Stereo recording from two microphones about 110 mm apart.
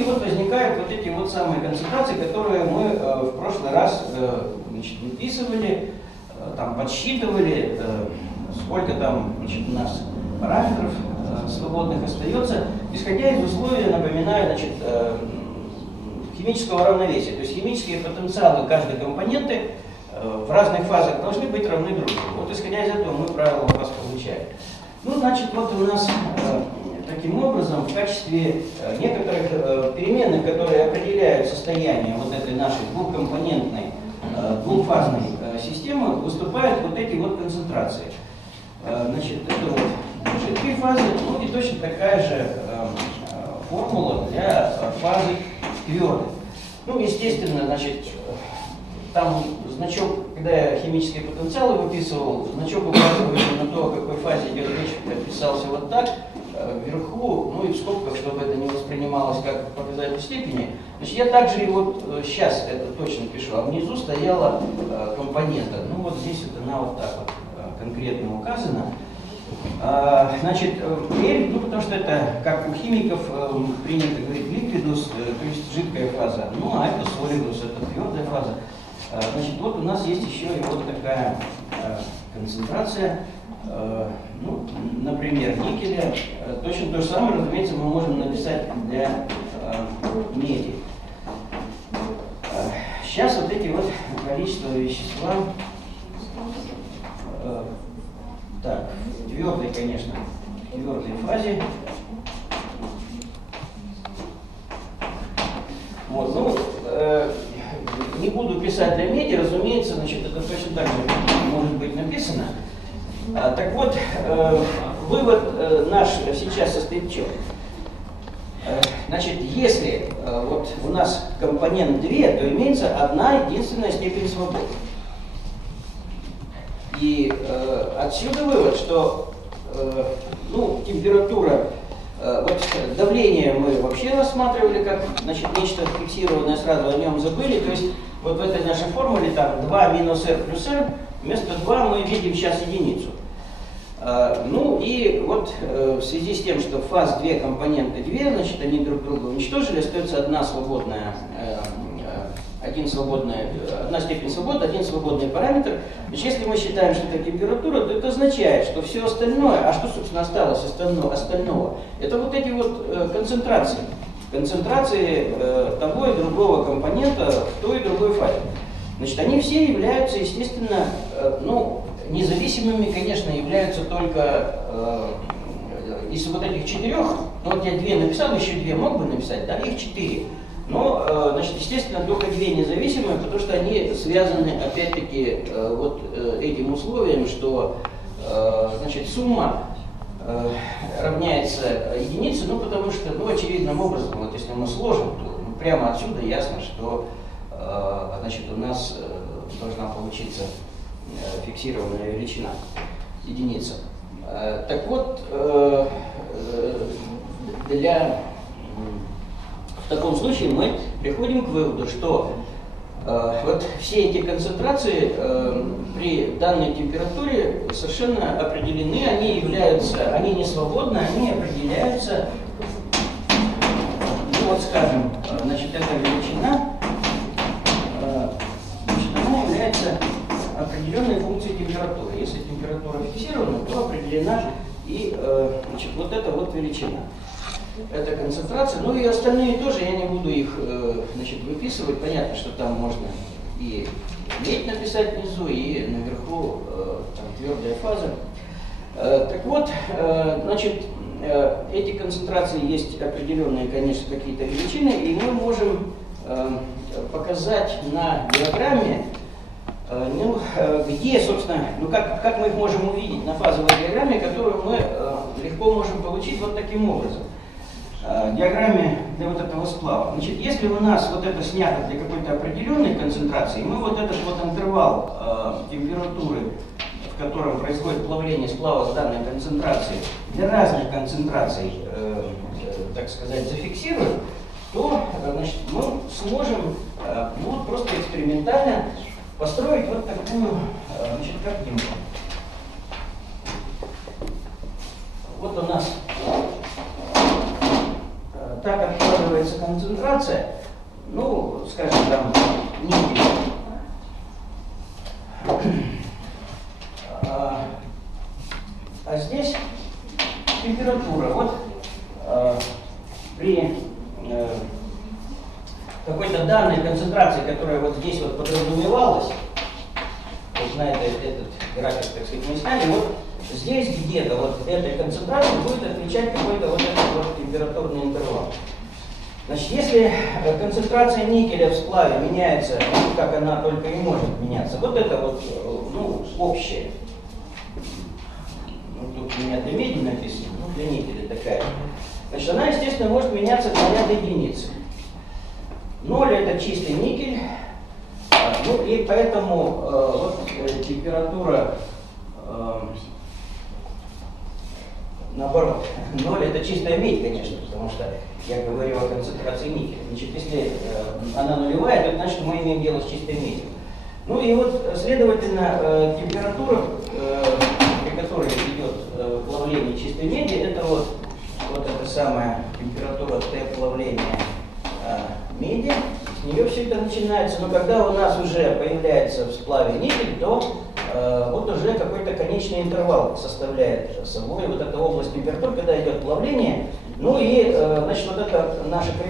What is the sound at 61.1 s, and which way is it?
A man's voice, 15° left (ahead or behind).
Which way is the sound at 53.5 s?
5° left (ahead or behind).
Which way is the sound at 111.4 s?
5° right (ahead or behind).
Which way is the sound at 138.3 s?
15° left (ahead or behind).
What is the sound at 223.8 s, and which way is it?
Music, 15° left (ahead or behind).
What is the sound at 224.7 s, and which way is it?
Speech, 20° left (ahead or behind).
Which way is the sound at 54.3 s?
15° left (ahead or behind).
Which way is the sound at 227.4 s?
20° left (ahead or behind).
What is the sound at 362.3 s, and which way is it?
A man's voice, 20° left (ahead or behind).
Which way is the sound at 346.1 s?
20° left (ahead or behind).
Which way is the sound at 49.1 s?
15° left (ahead or behind).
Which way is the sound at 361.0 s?
5° right (ahead or behind).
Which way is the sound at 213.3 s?
20° left (ahead or behind).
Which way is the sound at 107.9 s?
15° left (ahead or behind).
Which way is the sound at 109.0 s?
5° left (ahead or behind).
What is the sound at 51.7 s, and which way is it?
A man's voice, 15° left (ahead or behind).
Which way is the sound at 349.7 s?
5° right (ahead or behind).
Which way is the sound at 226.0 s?
15° left (ahead or behind).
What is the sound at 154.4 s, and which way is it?
A man's voice, 15° left (ahead or behind).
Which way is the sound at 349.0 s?
20° left (ahead or behind).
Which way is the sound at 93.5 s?
15° left (ahead or behind).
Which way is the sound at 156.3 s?
15° left (ahead or behind).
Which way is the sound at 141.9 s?
15° left (ahead or behind).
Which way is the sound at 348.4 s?
10° left (ahead or behind).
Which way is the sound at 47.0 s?
15° left (ahead or behind).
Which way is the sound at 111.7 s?
15° left (ahead or behind).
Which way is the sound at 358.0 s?
5° right (ahead or behind).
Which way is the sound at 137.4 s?
15° left (ahead or behind).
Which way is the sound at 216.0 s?
20° left (ahead or behind).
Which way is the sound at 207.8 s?
20° left (ahead or behind).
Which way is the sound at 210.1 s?
15° left (ahead or behind).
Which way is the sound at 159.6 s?
15° left (ahead or behind).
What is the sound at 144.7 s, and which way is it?
A man's voice, 10° left (ahead or behind).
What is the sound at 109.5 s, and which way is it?
A man's voice, 15° left (ahead or behind).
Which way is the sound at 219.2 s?
20° left (ahead or behind).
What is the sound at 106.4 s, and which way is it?
Drawer open or close, 20° left (ahead or behind).